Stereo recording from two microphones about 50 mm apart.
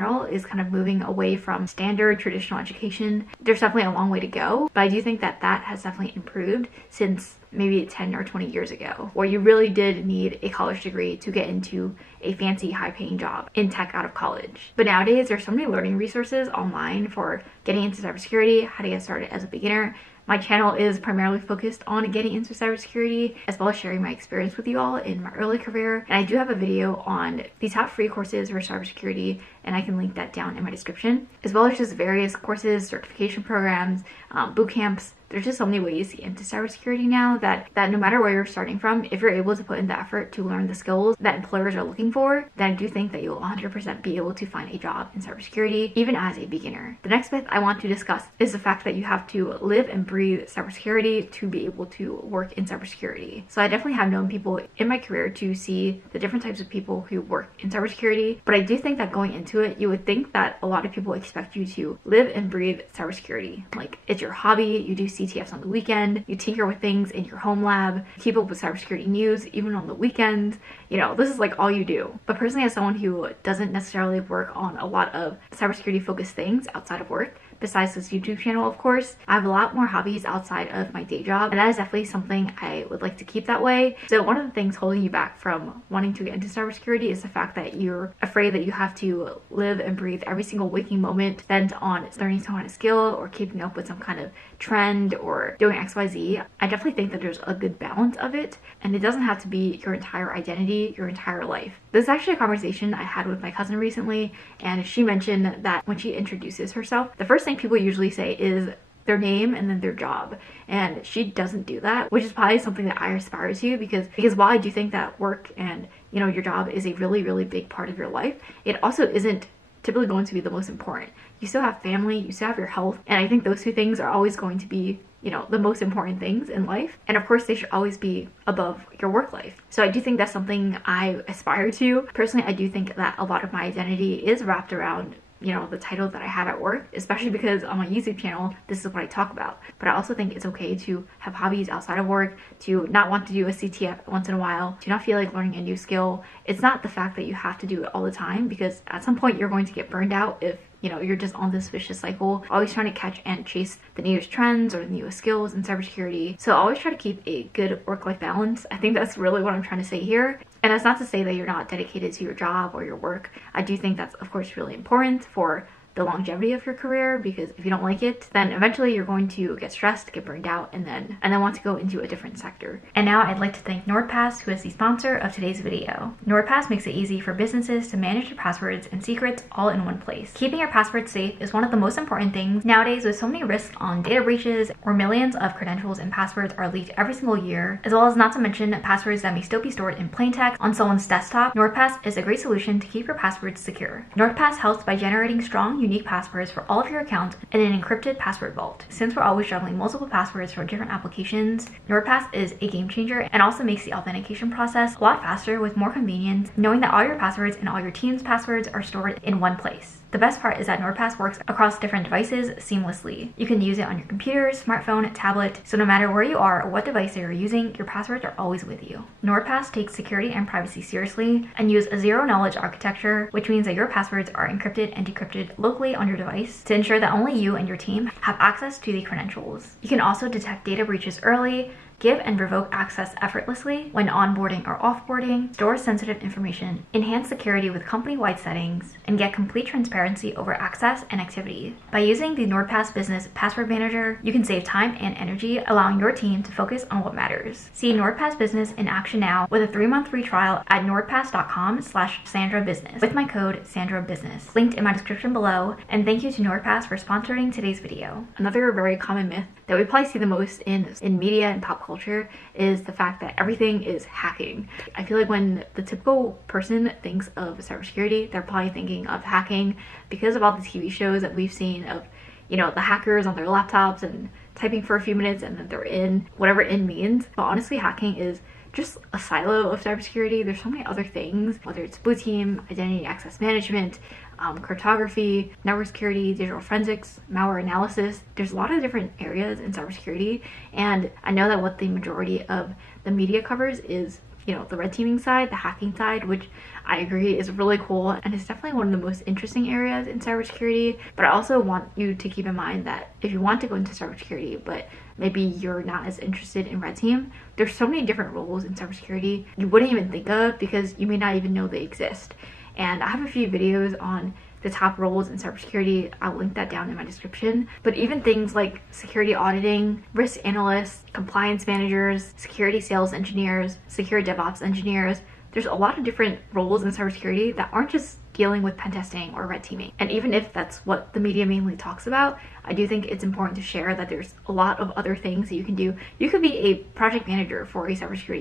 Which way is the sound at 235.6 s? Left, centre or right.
Left.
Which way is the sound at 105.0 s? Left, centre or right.
Left.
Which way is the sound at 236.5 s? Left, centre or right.
Left.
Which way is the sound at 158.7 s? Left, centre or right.
Left.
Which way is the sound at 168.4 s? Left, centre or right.
Centre.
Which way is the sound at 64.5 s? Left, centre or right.
Left.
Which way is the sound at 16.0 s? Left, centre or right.
Centre.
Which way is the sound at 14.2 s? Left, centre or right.
Left.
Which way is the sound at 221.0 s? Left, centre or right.
Left.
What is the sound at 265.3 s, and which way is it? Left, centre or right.
Speech, left.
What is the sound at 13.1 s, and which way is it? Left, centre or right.
A woman's voice, centre.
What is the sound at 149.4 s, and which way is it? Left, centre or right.
Speech, centre.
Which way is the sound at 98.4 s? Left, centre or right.
Left.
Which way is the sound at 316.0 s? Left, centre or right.
Centre.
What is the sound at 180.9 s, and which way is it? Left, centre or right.
A woman's voice, left.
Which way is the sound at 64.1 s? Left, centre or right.
Centre.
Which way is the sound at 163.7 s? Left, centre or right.
Left.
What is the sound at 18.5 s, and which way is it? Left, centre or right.
A woman's voice, centre.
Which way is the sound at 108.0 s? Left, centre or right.
Left.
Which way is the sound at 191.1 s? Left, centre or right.
Centre.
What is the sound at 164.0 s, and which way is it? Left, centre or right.
Speech, centre.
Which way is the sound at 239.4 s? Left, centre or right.
Centre.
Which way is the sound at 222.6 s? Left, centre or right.
Left.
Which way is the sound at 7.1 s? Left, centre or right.
Left.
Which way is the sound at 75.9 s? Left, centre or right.
Centre.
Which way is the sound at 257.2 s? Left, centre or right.
Left.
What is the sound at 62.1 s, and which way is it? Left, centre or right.
A woman's voice, left.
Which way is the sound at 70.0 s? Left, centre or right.
Left.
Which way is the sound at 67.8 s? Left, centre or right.
Left.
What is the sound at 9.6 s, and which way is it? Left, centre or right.
Speech, left.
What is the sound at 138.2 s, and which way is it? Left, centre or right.
Speech, centre.